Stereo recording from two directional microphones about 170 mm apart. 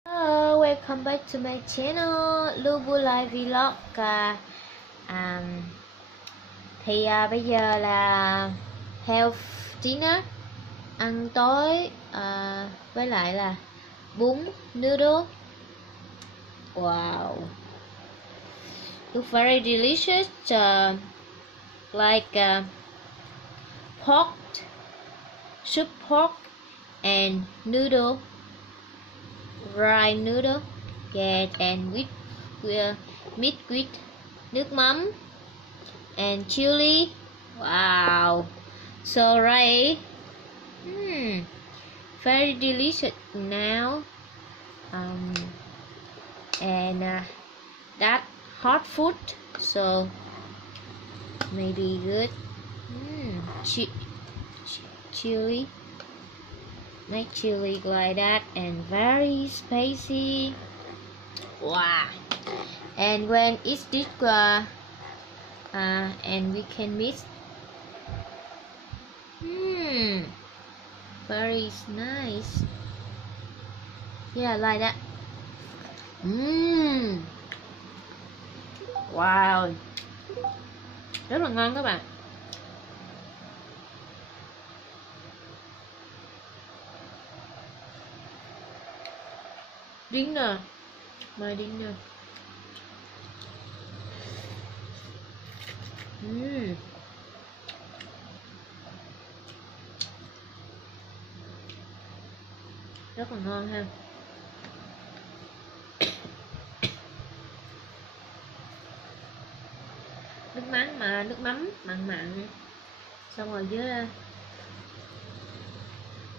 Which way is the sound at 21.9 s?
35° left (ahead or behind).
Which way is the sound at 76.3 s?
25° left (ahead or behind).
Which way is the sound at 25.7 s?
40° left (ahead or behind).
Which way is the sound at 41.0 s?
40° left (ahead or behind).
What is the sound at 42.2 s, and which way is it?
A woman's voice, 40° left (ahead or behind).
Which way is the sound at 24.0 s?
40° left (ahead or behind).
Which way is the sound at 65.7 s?
25° left (ahead or behind).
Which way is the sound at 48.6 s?
40° left (ahead or behind).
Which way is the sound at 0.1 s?
15° left (ahead or behind).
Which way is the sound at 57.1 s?
50° left (ahead or behind).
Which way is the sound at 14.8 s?
25° left (ahead or behind).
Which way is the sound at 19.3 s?
40° left (ahead or behind).